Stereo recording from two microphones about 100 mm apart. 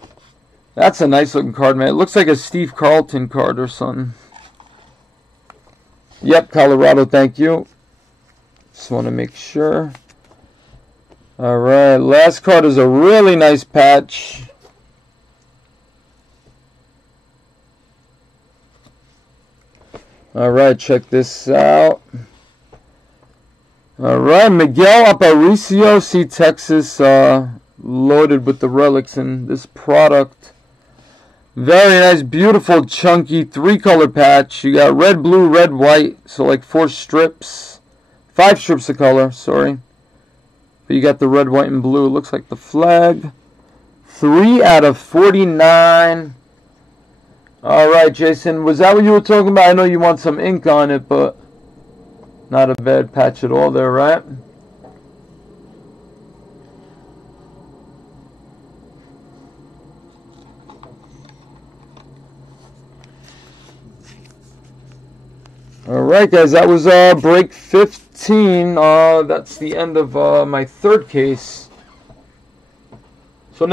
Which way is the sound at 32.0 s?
10° right (ahead or behind).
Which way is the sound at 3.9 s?
30° right (ahead or behind).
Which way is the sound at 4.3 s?
55° right (ahead or behind).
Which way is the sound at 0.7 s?
Centre (ahead or behind).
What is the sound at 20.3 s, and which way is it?
A man's voice, 5° right (ahead or behind).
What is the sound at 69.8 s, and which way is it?
Speech, 25° right (ahead or behind).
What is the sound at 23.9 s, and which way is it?
A man's voice, 10° right (ahead or behind).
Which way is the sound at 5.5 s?
30° right (ahead or behind).